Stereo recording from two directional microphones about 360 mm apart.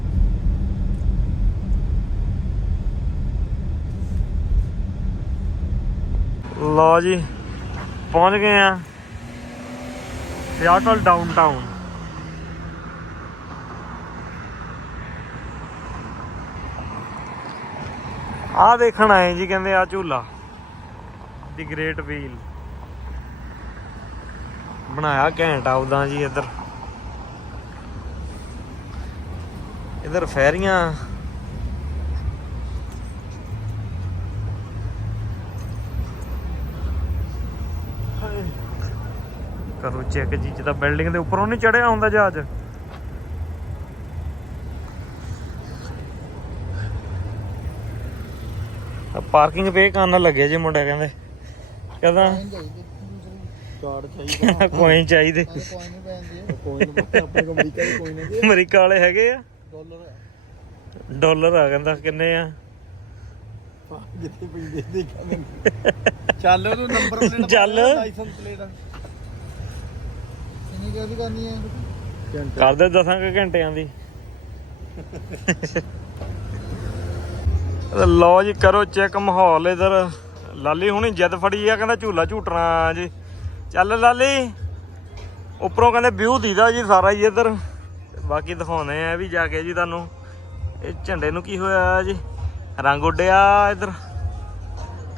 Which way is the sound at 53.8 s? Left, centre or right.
Centre.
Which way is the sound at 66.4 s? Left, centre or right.
Right.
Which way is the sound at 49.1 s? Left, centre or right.
Centre.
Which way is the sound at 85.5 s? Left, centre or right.
Centre.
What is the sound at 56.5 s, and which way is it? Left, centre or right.
Speech, right.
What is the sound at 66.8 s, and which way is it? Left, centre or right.
Speech, centre.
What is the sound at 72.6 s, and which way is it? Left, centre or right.
Speech, right.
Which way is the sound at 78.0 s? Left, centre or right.
Centre.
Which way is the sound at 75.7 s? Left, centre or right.
Centre.